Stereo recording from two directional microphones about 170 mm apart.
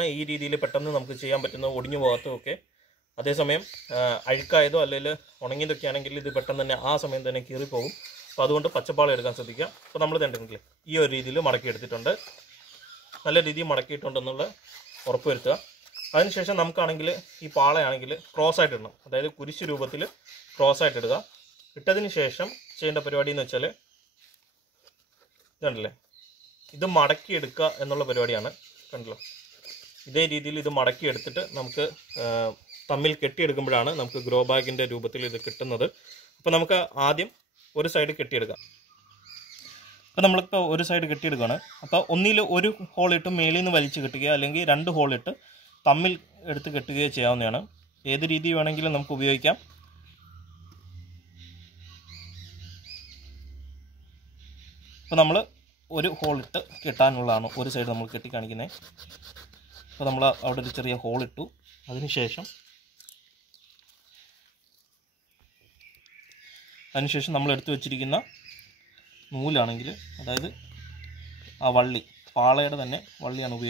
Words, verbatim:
ഈ രീതിയിൽ പെട്ടെന്ന് നമുക്ക് ചെയ്യാൻ പറ്റുന്നത്, ഒടിഞ്ഞു പോകാത്തതും ഒക്കെ. അതേസമയം അഴുക്കായതോ അല്ലെങ്കിൽ ഉണങ്ങിയതൊക്കെ ആണെങ്കിൽ ഇത് പെട്ടെന്ന് തന്നെ ആ സമയം തന്നെ കീറിപ്പോകും. അപ്പോൾ അതുകൊണ്ട് പച്ചപ്പാള എടുക്കാൻ ശ്രദ്ധിക്കുക. അപ്പോൾ നമ്മൾ തണ്ടില്ലേ ഈ ഒരു രീതിയിൽ മടക്കി എടുത്തിട്ടുണ്ട്, നല്ല രീതിയിൽ മടക്കിയിട്ടുണ്ടെന്നുള്ള ഉറപ്പ് വരുത്തുക. അതിനുശേഷം നമുക്കാണെങ്കിൽ ഈ പാളയാണെങ്കിൽ ക്രോസ് ആയിട്ട് ഇടണം, അതായത് കുരിശ് രൂപത്തിൽ ക്രോസ് ആയിട്ട് ഇടുക. ഇട്ടതിന് ശേഷം ചെയ്യേണ്ട പരിപാടി എന്ന് വെച്ചാൽ ഇതുണ്ടല്ലേ, ഇത് മടക്കിയെടുക്കുക എന്നുള്ള പരിപാടിയാണ്. കണ്ടല്ലോ, ഇതേ രീതിയിൽ ഇത് മടക്കിയെടുത്തിട്ട് നമുക്ക് തമ്മിൽ കെട്ടിയെടുക്കുമ്പോഴാണ് നമുക്ക് ഗ്രോ ബാഗിൻ്റെ രൂപത്തിൽ ഇത് കിട്ടുന്നത്. അപ്പോൾ നമുക്ക് ആദ്യം ഒരു സൈഡ് കെട്ടിയെടുക്കാം. അപ്പോൾ നമ്മളിപ്പോൾ ഒരു സൈഡ് കെട്ടിയെടുക്കുകയാണ്. അപ്പോൾ ഒന്നിൽ ഒരു ഹോളിട്ട് മേളിൽ നിന്ന് വലിച്ച് കെട്ടുകയോ അല്ലെങ്കിൽ രണ്ട് ഹോളിട്ട് തമ്മിൽ എടുത്ത് കെട്ടുകയോ ചെയ്യാവുന്നതാണ്. ഏത് രീതി വേണമെങ്കിലും നമുക്ക് ഉപയോഗിക്കാം. അപ്പോൾ നമ്മൾ ഒരു ഹോളിട്ട് കെട്ടാനുള്ളതാണ് ഒരു സൈഡ് നമ്മൾ കെട്ടി കാണിക്കുന്നത്. അപ്പോൾ നമ്മൾ അവിടെ ഒരു ചെറിയ ഹോളിട്ടു. അതിനുശേഷം അതിനുശേഷം നമ്മൾ എടുത്തു വച്ചിരിക്കുന്ന നൂലാണെങ്കിൽ, അതായത് ആ വള്ളി, പാളയുടെ തന്നെ വള്ളിയാണ് ഉപയോഗിക്കുന്നത്.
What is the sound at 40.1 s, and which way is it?
Speech, 40° left (ahead or behind).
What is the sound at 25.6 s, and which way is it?
Speech, 30° left (ahead or behind).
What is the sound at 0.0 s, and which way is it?
Speech, 40° left (ahead or behind).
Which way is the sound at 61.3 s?
35° left (ahead or behind).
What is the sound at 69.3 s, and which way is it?
Speech, 35° left (ahead or behind).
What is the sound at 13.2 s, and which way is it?
Speech, 30° left (ahead or behind).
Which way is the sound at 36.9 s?
45° left (ahead or behind).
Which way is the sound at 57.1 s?
25° left (ahead or behind).